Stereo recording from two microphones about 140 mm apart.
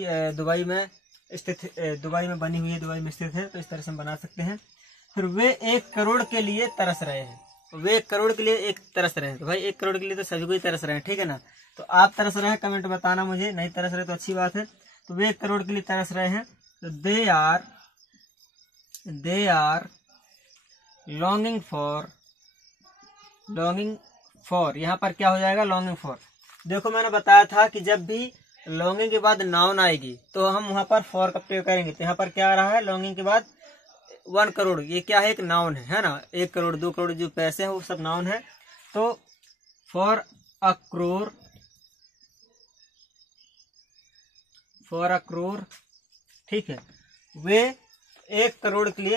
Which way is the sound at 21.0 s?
15° left (ahead or behind).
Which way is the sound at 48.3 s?
30° left (ahead or behind).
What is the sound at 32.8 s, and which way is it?
Speech, 20° left (ahead or behind).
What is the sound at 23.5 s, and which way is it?
Speech, 10° left (ahead or behind).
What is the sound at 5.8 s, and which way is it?
Speech, 30° left (ahead or behind).